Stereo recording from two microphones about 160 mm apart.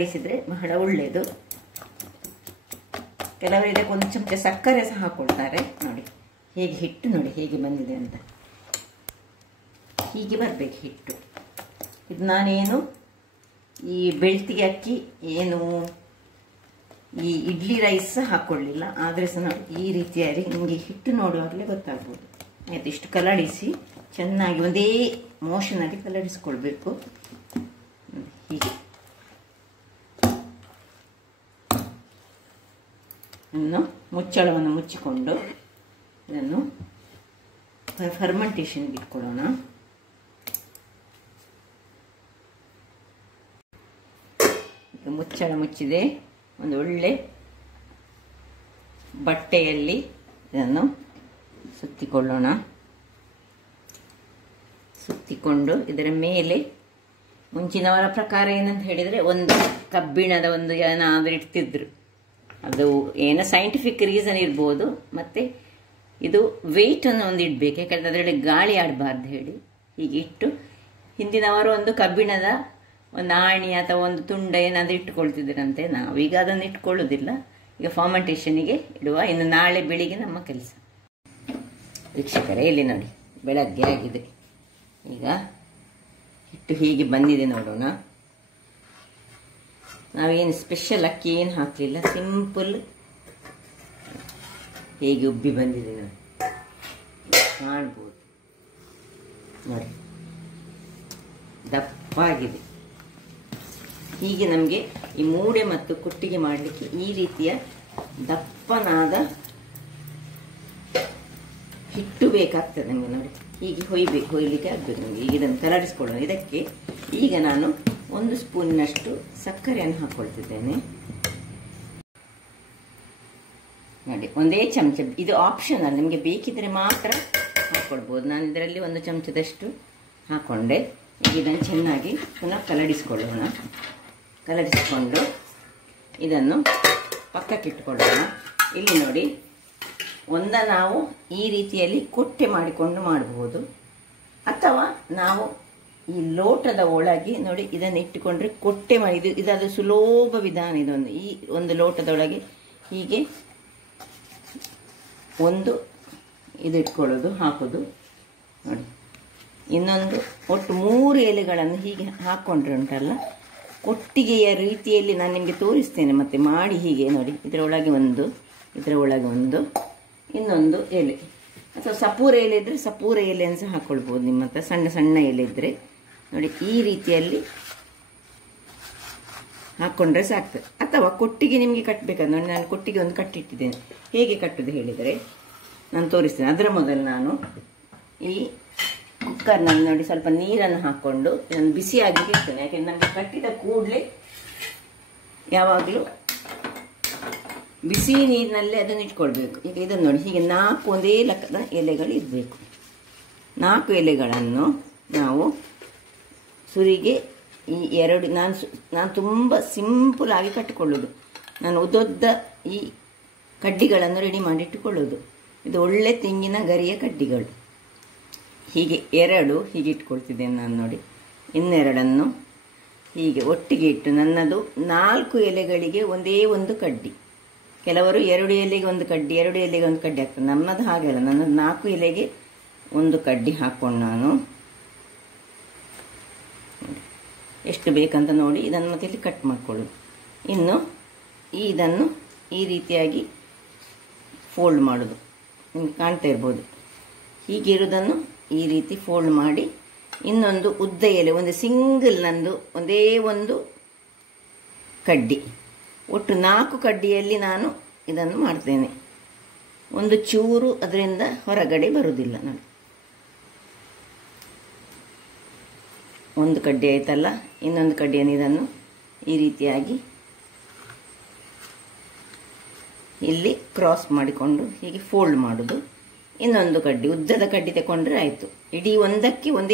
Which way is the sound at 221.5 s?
65° right (ahead or behind).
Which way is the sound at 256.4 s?
65° right (ahead or behind).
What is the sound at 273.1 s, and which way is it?
A woman's voice, 70° right (ahead or behind).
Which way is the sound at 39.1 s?
40° right (ahead or behind).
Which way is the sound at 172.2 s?
85° right.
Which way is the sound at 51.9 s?
40° right (ahead or behind).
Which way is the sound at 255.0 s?
65° right (ahead or behind).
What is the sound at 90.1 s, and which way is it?
Speech, 80° right.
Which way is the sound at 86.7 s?
80° right.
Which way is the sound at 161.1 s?
75° right (ahead or behind).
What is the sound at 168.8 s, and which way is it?
A woman's voice, 90° right.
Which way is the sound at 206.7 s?
60° right (ahead or behind).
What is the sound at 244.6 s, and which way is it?
Speech, 60° right (ahead or behind).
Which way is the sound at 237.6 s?
65° right (ahead or behind).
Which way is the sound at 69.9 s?
65° right (ahead or behind).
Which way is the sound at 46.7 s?
75° right (ahead or behind).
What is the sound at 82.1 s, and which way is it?
Speech, 90° right.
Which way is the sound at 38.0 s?
60° right (ahead or behind).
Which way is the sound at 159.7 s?
90° right.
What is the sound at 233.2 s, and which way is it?
Speech, 70° right (ahead or behind).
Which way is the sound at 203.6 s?
65° right (ahead or behind).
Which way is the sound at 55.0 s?
90° right.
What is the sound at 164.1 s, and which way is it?
Speech, 70° right (ahead or behind).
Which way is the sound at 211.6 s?
70° right (ahead or behind).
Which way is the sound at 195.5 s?
70° right (ahead or behind).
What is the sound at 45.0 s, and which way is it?
Speech, 55° right (ahead or behind).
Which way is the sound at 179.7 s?
75° right (ahead or behind).